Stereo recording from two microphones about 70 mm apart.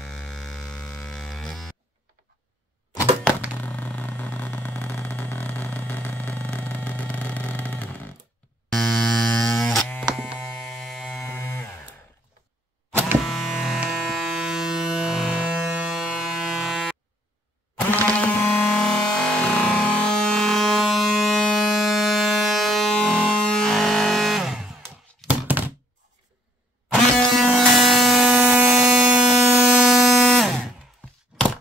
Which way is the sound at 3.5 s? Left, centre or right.
Left.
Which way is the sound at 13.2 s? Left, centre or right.
Centre.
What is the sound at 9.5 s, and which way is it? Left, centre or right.
Electric shaver, centre.